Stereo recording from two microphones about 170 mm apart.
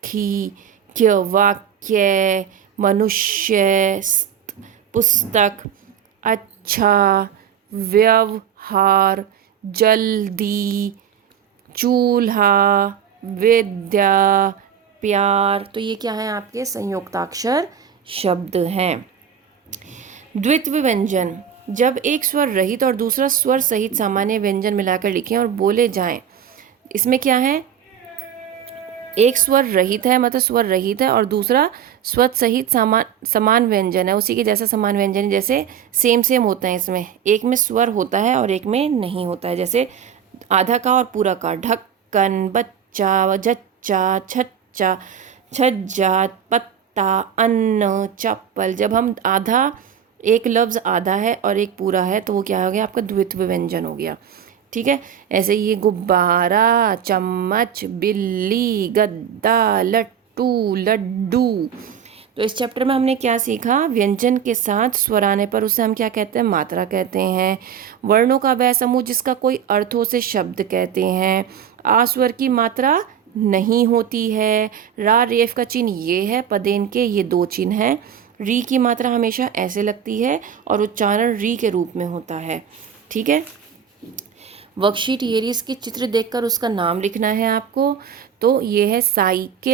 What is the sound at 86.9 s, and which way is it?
A woman's voice, 45° right (ahead or behind).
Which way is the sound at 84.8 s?
30° right (ahead or behind).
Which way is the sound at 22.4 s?
55° right (ahead or behind).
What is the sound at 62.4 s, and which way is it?
Speech, 30° right (ahead or behind).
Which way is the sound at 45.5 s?
40° right (ahead or behind).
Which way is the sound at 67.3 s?
55° right (ahead or behind).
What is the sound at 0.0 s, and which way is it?
Speech, 55° right (ahead or behind).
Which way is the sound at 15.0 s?
45° right (ahead or behind).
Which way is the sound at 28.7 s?
40° right (ahead or behind).